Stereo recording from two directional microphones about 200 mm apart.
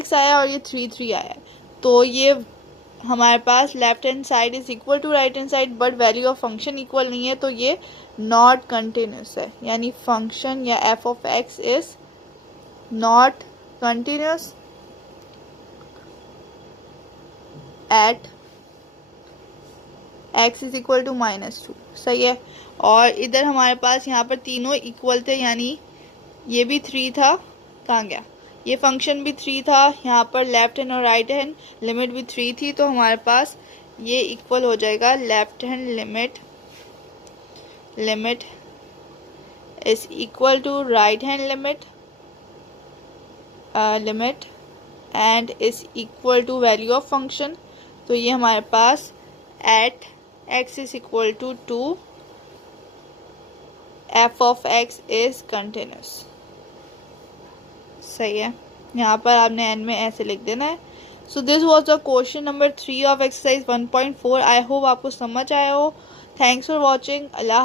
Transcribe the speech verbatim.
X आया और ये थ्री थ्री आया, तो ये हमारे पास left hand side is equal to right hand side but value of function equal नहीं है, तो ये नॉट कंटिन्यूस है, यानी फंक्शन या F of x is not continuous at x is equal to minus two. सही है। और इधर हमारे पास यहाँ पर तीनों इक्वल थे, यानी ये भी थ्री था, कहाँ गया, ये फंक्शन भी थ्री था, यहाँ पर लेफ्ट हैंड और राइट हैंड लिमिट भी थ्री थी, तो हमारे पास ये इक्वल हो जाएगा left hand limit limit is equal to right hand limit limit and is equal to value of function. तो ये हमारे पास eight x is equal to to f of x is continuous। सही है, यहाँ पर आपने n में ऐसे लिख देना है। So this was the question number three of exercise one point four. I hope आपको समझ आया हो। Thanks for watching. अल्लाह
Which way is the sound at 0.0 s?
25° left (ahead or behind).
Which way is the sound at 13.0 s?
20° left (ahead or behind).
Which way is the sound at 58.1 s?
35° left (ahead or behind).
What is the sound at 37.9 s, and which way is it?
A woman's voice, 35° left (ahead or behind).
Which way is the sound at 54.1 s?
30° left (ahead or behind).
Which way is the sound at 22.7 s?
35° left (ahead or behind).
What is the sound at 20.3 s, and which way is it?
A woman's voice, 25° left (ahead or behind).